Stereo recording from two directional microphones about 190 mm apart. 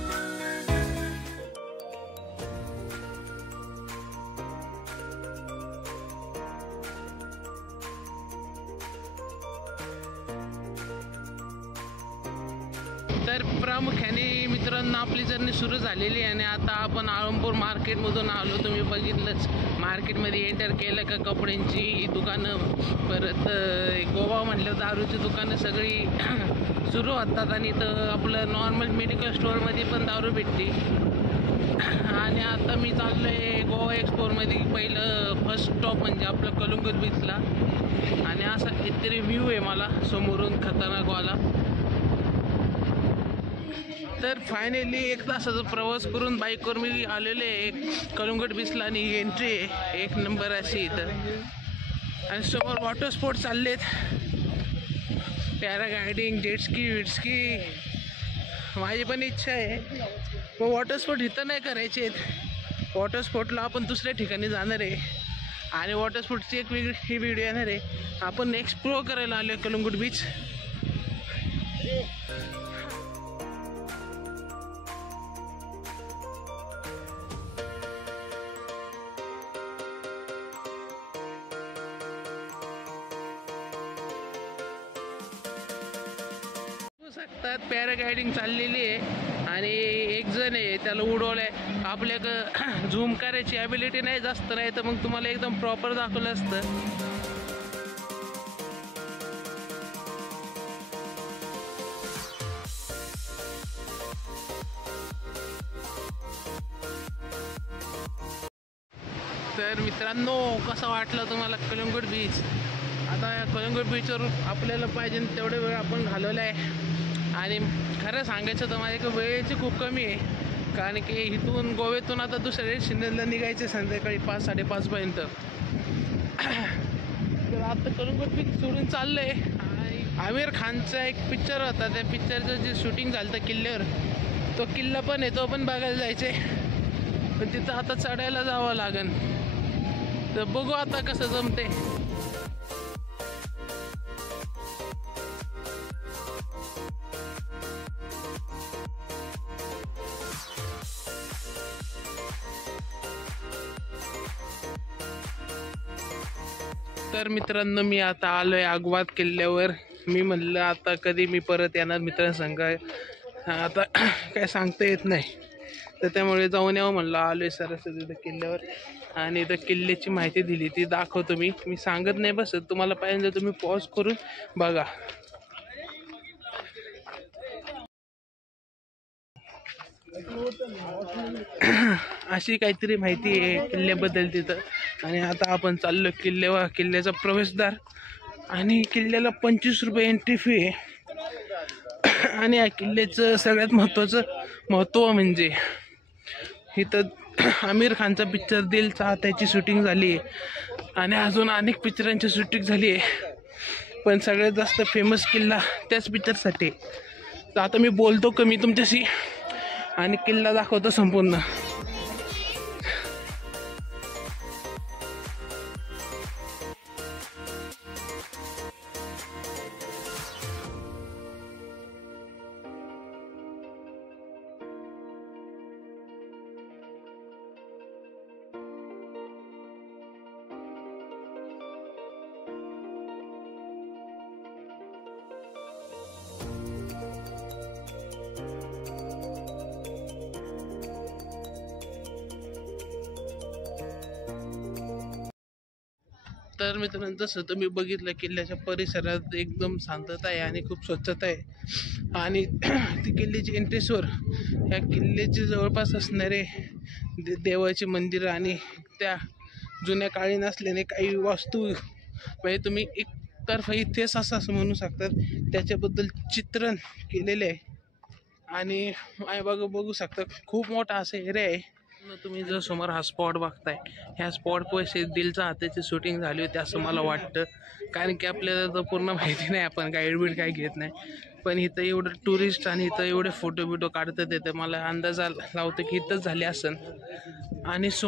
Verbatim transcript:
तर प्रामुख्याने मित्रांनो आपली जर्नी सुरू झालेली आहे आणि आता आपण आळंपूर मार्केटमधून आलो. तुम्ही बघितलंच मार्केटमध्ये एंटर केलं का कपड्यांची दुकानं, परत गोवा म्हटलं दारूची दुकानं सगळी सुरू होतात आणि तर आपलं नॉर्मल मेडिकल स्टोअरमध्ये पण दारू भेटते. आणि आता मी चाललो आहे गोवा एक्सप्लोरमध्ये. पहिलं फर्स्ट स्टॉप म्हणजे आपलं कलुंगुट बीचला आणि असा काहीतरी व्ह्यू आहे मला समोरून खतरनाकवाला. तर फायनली एक तासाचा प्रवास करून बाईकवर मी आलेले आहे कलुंगुट बीचला आणि एंट्री आहे एक नंबर अशी इथं. आणि समोर वॉटर स्पोर्ट चाललेत, पॅराग्लायडिंग, जेटस्की विटस्की. माझी पण इच्छा आहे मग वॉटर स्पोर्ट इथं नाही करायचे आहेत. वॉटर स्पोर्टला आपण दुसऱ्या ठिकाणी जाणार आहे आणि वॉटर स्पोर्टची एक वेगळी ही व्हिडिओ येणार आहे. आपण एक्सप्लोर करायला आलो आहे कलुंगुट बीच. शकतात पॅराग्लायडिंग चाललेली आहे आणि एक जण आहे त्याला उडवलं आहे. आपल्याकडं झूम करायची ॲबिलिटी नाही जास्त, नाही तर मग तुम्हाला एकदम प्रॉपर दाखवलं असतं. तर मित्रांनो कसा वाटला तुम्हाला कलुंगुट बीच? आता कलुंगुट बीचवर आपल्याला पाहिजे तेवढे वेळ आपण घालवला आहे आणि खरं सांगायचं तर माझ्याकडे वेळेची खूप कमी आहे, कारण की इथून गोव्यातून आता दुसऱ्या शिंदेला निघायचे संध्याकाळी पाच साडेपाचपर्यंत. तर आता कलुंगुट बीच सोडून चाललं आहे. आणि आमिर खानचा एक पिक्चर होता, त्या पिक्चरचं जे शूटिंग झालं होतं किल्ल्यावर, तो किल्ला पण आहे, तो पण बघायला जायचे. पण तिथं आता चढायला जावं लागेल, तर बघू आता कसं जमते. तर मित्रांनो मी आता आलो आहे आग्वाद किल्ल्यावर. मी म्हणलं आता कधी मी परत येणार मित्रांसंग, आता काय सांगता येत नाही, तर त्यामुळे जाऊन यावं म्हणलं. आलो आहे सरासरी इथं किल्ल्यावर आणि इथं किल्ल्याची माहिती दिली ती दाखवतो मी. मी सांगत नाही बसत, तुम्हाला पाहिजे तुम्ही पॉज करून बघा. अशी काहीतरी माहिती आहे किल्ल्याबद्दल तिथं. आणि आता आपण चाललो किल्ल्यावर, किल्ल्याचा प्रवेशद्वार. आणि किल्ल्याला पंचवीस रुपये एंट्री फी आहे. आणि या किल्ल्याचं सगळ्यात महत्त्वाचं महत्त्व म्हणजे इथं आमिर खानचा पिक्चर दिल चाहत्याची शूटिंग झाली आहे आणि अजून अनेक पिक्चरांची शूटिंग झाली आहे, पण सगळ्यात जास्त फेमस किल्ला त्याच पिक्चरसाठी. तर आता मी बोलतो कमी तुमच्याशी आणि किल्ला दाखवतो संपूर्ण. तर मित्रांनो जसं तुम्ही बघितलं किल्ल्याच्या परिसरात एकदम शांतता आहे आणि खूप स्वच्छता आहे. आणि ती किल्ल्याची एंट्रीसवर ह्या किल्ल्याची जवळपास असणारे दे देवाचे मंदिर आणि त्या जुन्या काळी नसल्याने काही वास्तू म्हणजे तुम्ही एकतर्फा इतिहास असं म्हणू शकतात त्याच्याबद्दल चित्रण केलेले आहे. आणि माय बघ बघू शकता खूप मोठा असा एरिया आहे. तुम्ही जर समोर हा स्पॉट बघताय, ह्या स्पॉट पैसे दिल चाहत्याची शूटिंग झाली होती असं मला वाटतं, कारण की आपल्याला तर पूर्ण माहिती नाही, आपण गाईड बीड काही घेत नाही. पण इथं एवढं टुरिस्ट आणि इथं एवढे फोटो बिटो काढतात येतं, मला अंदाज लावतो की इथंच झाले असन. आणि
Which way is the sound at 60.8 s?
10° right (ahead or behind).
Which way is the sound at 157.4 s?
Centre (ahead or behind).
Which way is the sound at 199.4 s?
10° right (ahead or behind).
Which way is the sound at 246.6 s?
Centre (ahead or behind).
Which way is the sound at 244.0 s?
Centre (ahead or behind).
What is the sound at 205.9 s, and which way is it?
Speech, centre (ahead or behind).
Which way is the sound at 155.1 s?
Centre (ahead or behind).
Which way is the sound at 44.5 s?
5° right (ahead or behind).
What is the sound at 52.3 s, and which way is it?
A man's voice, 5° right (ahead or behind).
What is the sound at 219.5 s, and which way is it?
Music, centre (ahead or behind).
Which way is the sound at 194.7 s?
5° right (ahead or behind).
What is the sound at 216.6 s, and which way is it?
Music, centre (ahead or behind).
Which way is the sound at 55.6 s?
5° right (ahead or behind).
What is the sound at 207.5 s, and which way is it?
Speech, 5° right (ahead or behind).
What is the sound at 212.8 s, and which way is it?
Music, centre (ahead or behind).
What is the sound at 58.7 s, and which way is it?
A man's voice, 5° right (ahead or behind).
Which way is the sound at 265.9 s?
Centre (ahead or behind).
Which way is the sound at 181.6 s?
5° right (ahead or behind).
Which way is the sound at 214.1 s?
Centre (ahead or behind).